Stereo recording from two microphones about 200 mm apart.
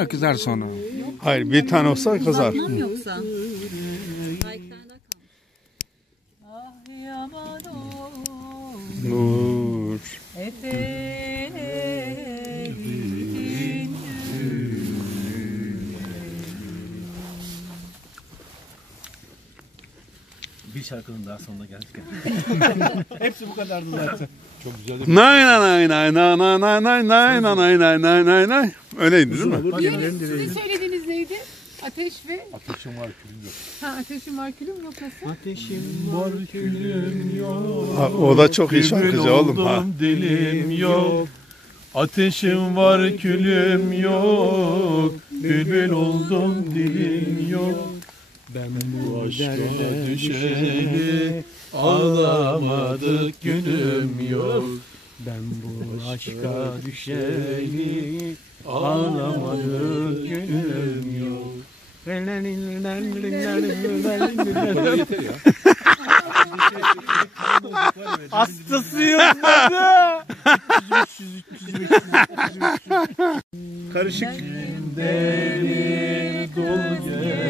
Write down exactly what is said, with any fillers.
Kızar sonra. Hayır, bir tane olsa kızar. Uzatmam yoksa. Nur. Bir şarkının daha sonuna geldik. Hepsi bu kadardı zaten. Çok güzel. Nay nay nay nay nay nay nay nay nay nay nay nay nay. Öyleydi değil mi? Sizin söylediğiniz neydi? Ateş ve... Ateşim var, külüm yok. Ha, ateşim var, külüm yok nasıl? Ateşim var, külüm yok. Ha, o da çok iyi şarkıcı oğlum. Ha. Dilim yok. Ateşim var, külüm yok. Bülbül oldum, dilim yok. Ben bu aşka düşeli ağlamadık, günüm yok. Ben bu aşka düşeli ağlamadık, günüm yok. Hastasıyım. Karışık. Deli dolu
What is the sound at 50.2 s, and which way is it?
Mantra, 35° right (ahead or behind).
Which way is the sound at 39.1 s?
5° left (ahead or behind).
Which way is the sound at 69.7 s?
10° left (ahead or behind).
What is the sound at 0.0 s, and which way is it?
Speech, 55° left (ahead or behind).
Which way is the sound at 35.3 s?
60° left (ahead or behind).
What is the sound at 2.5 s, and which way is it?
Speech, 50° right (ahead or behind).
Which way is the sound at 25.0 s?
5° right (ahead or behind).